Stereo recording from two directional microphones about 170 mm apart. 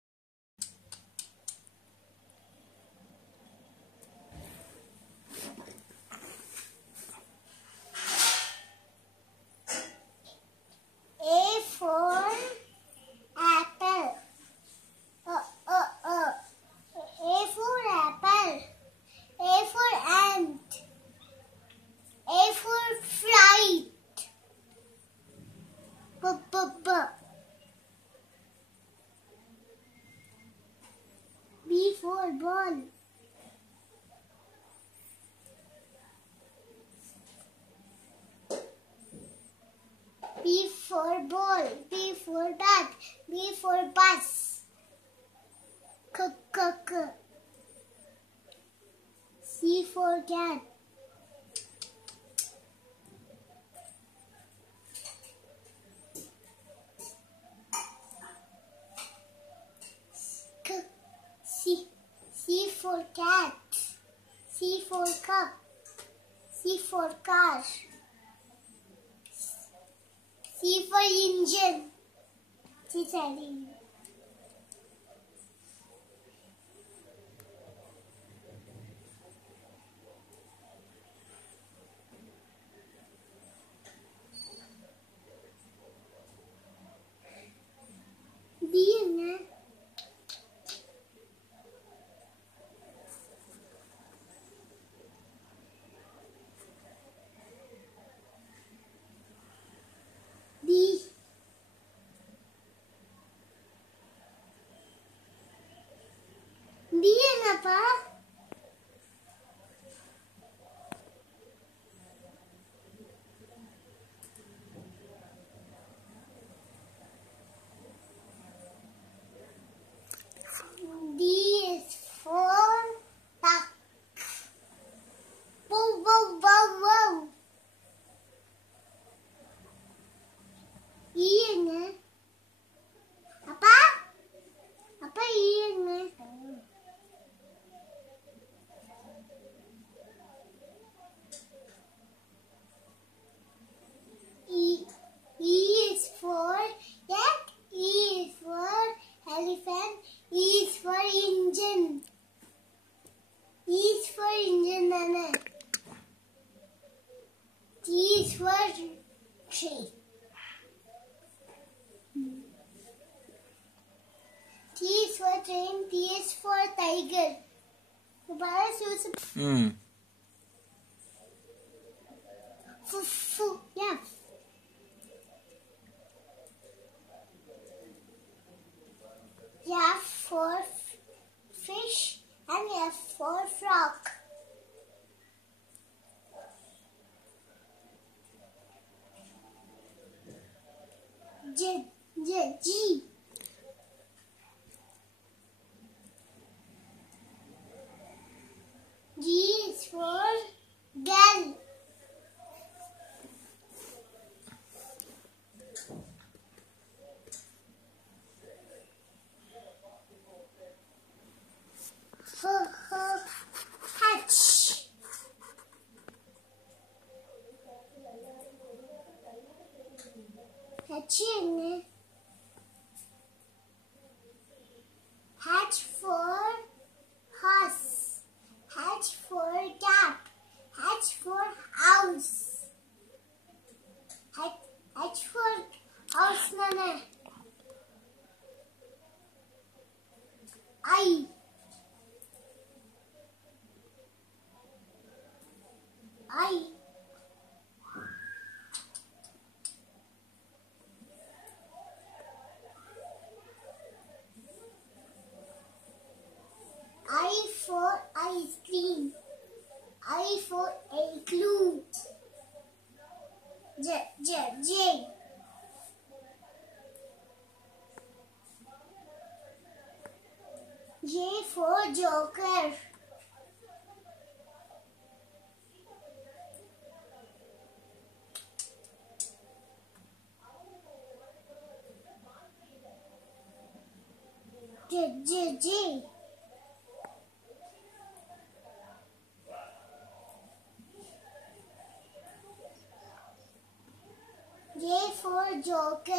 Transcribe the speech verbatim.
A for apple. Uh, uh, uh. A for apple. A for ant. A for flight. B, b, b. B for ball. B for ball. B for bat. B for bus. K, k, k. C for cat. K, C, C for cat. C for cup. C for car. C for engine. C for engine. D என்ன? D. D என்னப்பா? D is for duck. Bow, bow, bow, bow. E என்ன? அப்பா? அப்பா E என்ன? E, E is for cat. E is for elephant. E is for engine. E is for engine தானே? T is for tree. T is for train. T is for tiger. Hmm. F, f, yeah. F for fish and F for frog. J, J, G. G is for girl. H, H, hatch. Hatch என்ன? Hatch for horse. Hatch for cat. Hatch for house. Hatch, hatch for house nana. I. I. I for ice cream. I for igloo. J, J, J. J for joker. J, J, J. J for joker.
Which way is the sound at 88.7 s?
5° right (ahead or behind).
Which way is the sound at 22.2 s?
Centre (ahead or behind).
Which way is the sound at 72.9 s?
Centre (ahead or behind).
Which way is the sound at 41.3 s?
Centre (ahead or behind).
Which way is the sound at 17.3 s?
10° left (ahead or behind).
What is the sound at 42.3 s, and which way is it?
Child singing, 5° left (ahead or behind).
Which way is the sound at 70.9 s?
Centre (ahead or behind).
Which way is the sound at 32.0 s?
5° left (ahead or behind).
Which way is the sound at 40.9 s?
5° left (ahead or behind).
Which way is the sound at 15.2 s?
Centre (ahead or behind).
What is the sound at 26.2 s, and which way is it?
Child singing, centre (ahead or behind).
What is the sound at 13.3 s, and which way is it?
Child singing, centre (ahead or behind).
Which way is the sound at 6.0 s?
20° right (ahead or behind).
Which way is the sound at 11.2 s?
5° right (ahead or behind).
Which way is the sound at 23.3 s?
5° left (ahead or behind).